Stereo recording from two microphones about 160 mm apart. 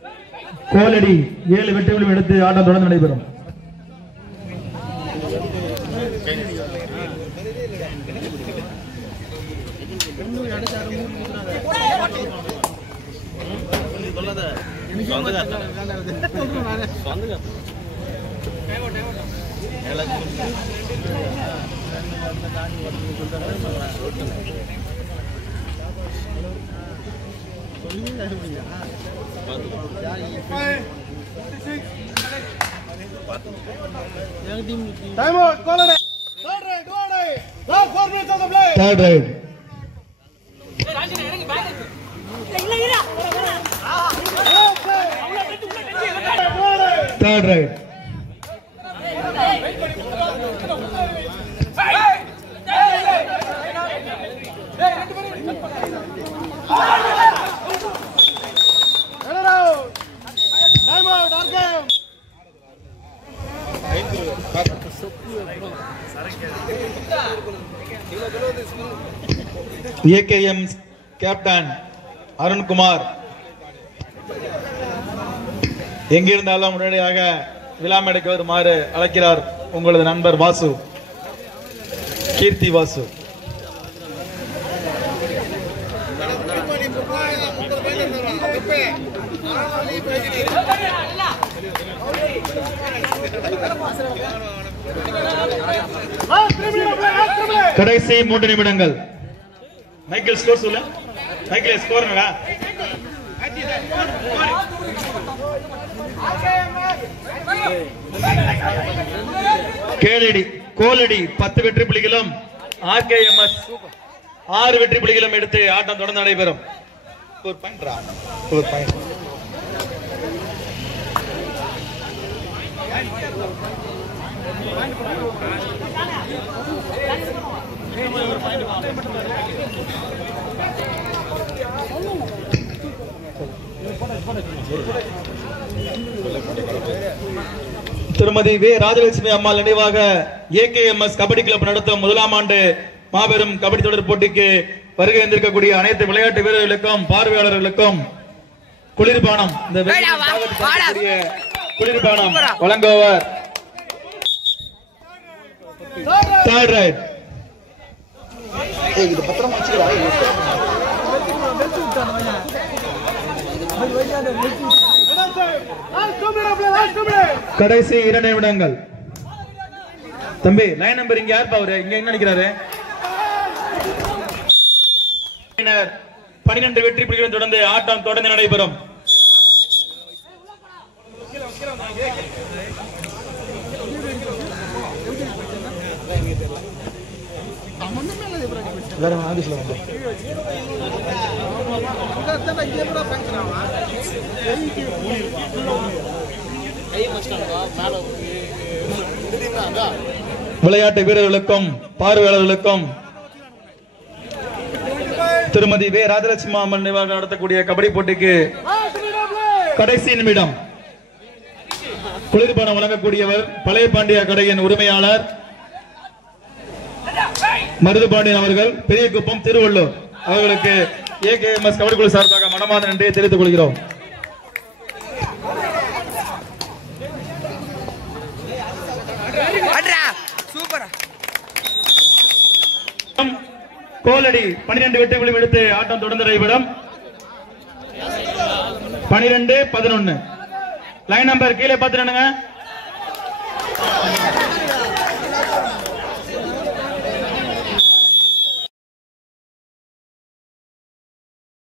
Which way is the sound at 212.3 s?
15° left (ahead or behind).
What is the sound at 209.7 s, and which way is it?
A man's voice, 20° left (ahead or behind).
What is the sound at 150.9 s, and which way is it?
A man's voice, 20° left (ahead or behind).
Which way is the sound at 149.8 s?
10° right (ahead or behind).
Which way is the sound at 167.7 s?
20° left (ahead or behind).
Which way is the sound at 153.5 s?
65° right (ahead or behind).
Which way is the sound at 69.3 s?
45° right (ahead or behind).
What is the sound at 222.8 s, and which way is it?
Speech, 25° right (ahead or behind).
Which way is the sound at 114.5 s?
35° right (ahead or behind).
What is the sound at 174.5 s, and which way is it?
Smoke detector, 20° left (ahead or behind).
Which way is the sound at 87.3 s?
90° right.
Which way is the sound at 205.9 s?
40° right (ahead or behind).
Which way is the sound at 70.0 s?
40° right (ahead or behind).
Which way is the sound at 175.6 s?
30° right (ahead or behind).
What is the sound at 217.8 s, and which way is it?
A man's voice, 10° left (ahead or behind).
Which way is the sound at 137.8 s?
40° right (ahead or behind).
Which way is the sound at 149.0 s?
15° left (ahead or behind).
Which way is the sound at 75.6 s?
40° right (ahead or behind).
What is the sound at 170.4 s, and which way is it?
A man's voice, 25° left (ahead or behind).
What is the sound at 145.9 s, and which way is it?
A man's voice, 5° right (ahead or behind).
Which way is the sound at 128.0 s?
25° left (ahead or behind).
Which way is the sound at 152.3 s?
Centre (ahead or behind).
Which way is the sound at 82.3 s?
35° right (ahead or behind).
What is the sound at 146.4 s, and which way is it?
A man's voice, 5° left (ahead or behind).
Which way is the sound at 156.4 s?
40° right (ahead or behind).